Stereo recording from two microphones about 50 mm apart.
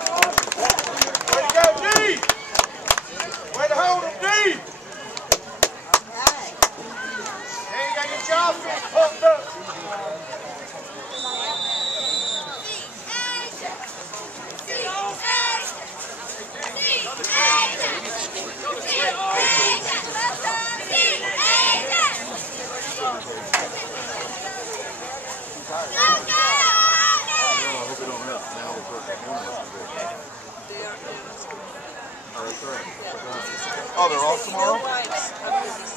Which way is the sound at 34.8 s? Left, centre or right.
Left.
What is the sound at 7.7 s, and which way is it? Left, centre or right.
Run, left.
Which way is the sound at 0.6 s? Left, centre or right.
Left.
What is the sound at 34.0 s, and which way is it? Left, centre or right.
Speech, left.